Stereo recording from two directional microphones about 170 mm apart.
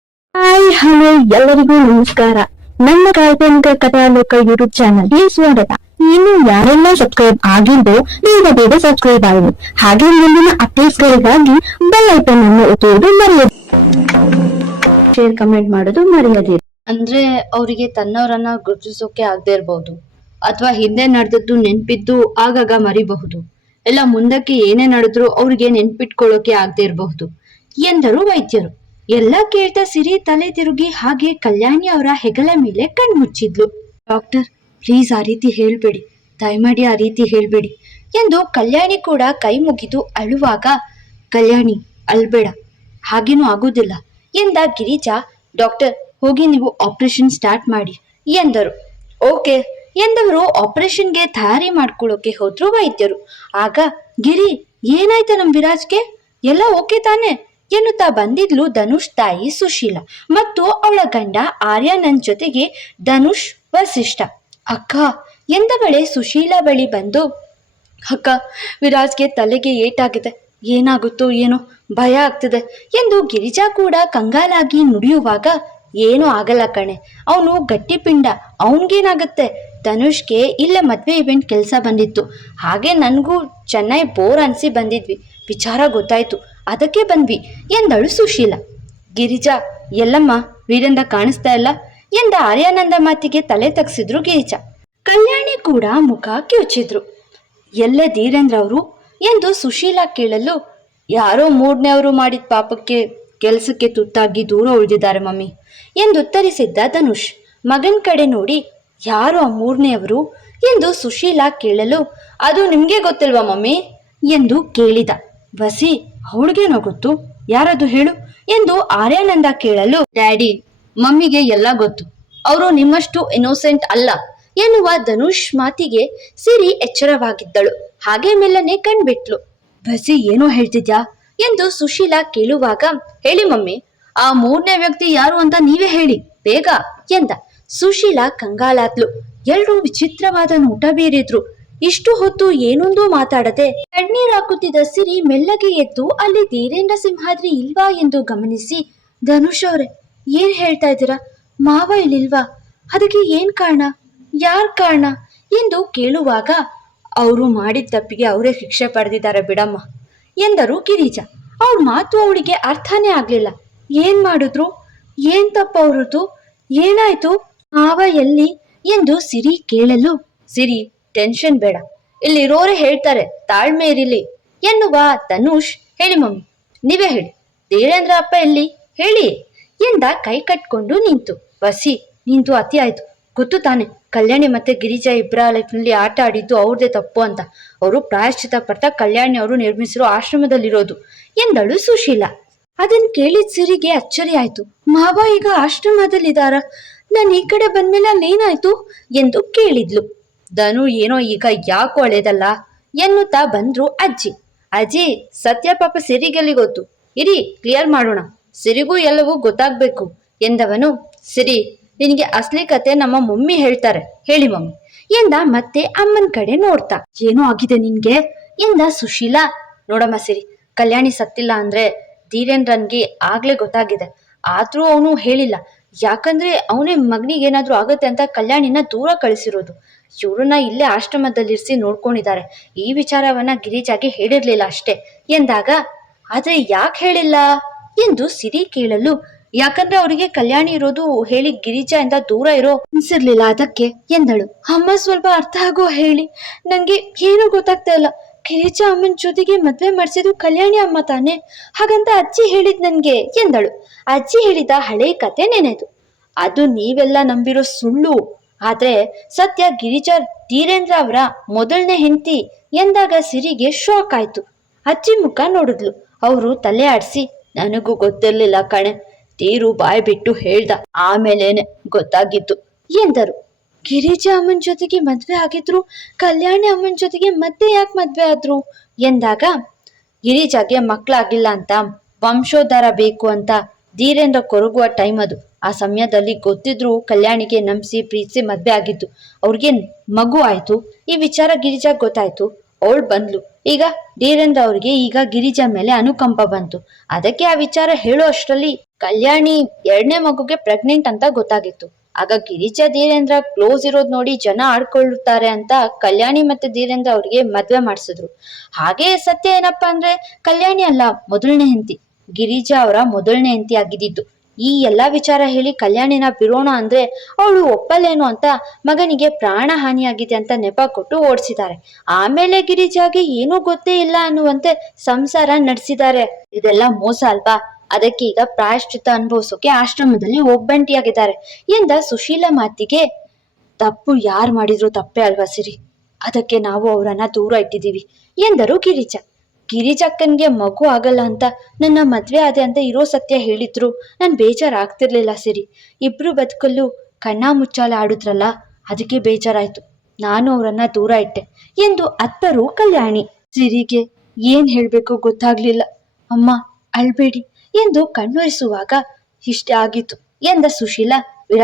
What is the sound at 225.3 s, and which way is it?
Speech, 10° left (ahead or behind).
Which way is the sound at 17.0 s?
5° right (ahead or behind).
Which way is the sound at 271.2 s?
Centre (ahead or behind).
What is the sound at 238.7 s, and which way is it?
A woman's voice, centre (ahead or behind).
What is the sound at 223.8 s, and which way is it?
Speech, 65° left (ahead or behind).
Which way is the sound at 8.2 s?
15° right (ahead or behind).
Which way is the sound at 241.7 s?
5° right (ahead or behind).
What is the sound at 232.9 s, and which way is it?
A woman's voice, 10° left (ahead or behind).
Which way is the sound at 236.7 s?
10° left (ahead or behind).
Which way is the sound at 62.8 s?
Centre (ahead or behind).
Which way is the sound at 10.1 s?
Centre (ahead or behind).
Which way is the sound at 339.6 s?
Centre (ahead or behind).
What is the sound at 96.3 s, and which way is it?
Speech, 35° left (ahead or behind).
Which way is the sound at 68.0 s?
Centre (ahead or behind).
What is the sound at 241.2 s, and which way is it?
Speech, 40° left (ahead or behind).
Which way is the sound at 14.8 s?
10° right (ahead or behind).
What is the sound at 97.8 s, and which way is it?
A woman's voice, 5° right (ahead or behind).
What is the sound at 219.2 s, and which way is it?
A woman's voice, 5° left (ahead or behind).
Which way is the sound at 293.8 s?
Centre (ahead or behind).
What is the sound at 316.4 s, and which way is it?
A woman's voice, 5° left (ahead or behind).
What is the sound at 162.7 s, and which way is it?
Speech, 10° left (ahead or behind).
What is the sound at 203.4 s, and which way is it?
A woman's voice, 5° right (ahead or behind).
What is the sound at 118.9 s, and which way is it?
A woman's voice, 5° right (ahead or behind).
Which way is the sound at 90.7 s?
5° right (ahead or behind).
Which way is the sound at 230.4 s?
Centre (ahead or behind).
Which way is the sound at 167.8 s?
5° right (ahead or behind).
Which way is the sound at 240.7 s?
55° left (ahead or behind).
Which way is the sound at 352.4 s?
10° right (ahead or behind).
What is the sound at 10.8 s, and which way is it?
Speech, 15° right (ahead or behind).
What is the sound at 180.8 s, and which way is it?
A woman's voice, 5° right (ahead or behind).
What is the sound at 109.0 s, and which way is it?
A woman's voice, 5° right (ahead or behind).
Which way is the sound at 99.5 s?
Centre (ahead or behind).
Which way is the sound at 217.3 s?
Centre (ahead or behind).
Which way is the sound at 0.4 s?
10° right (ahead or behind).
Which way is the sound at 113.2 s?
5° left (ahead or behind).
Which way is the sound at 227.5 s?
10° left (ahead or behind).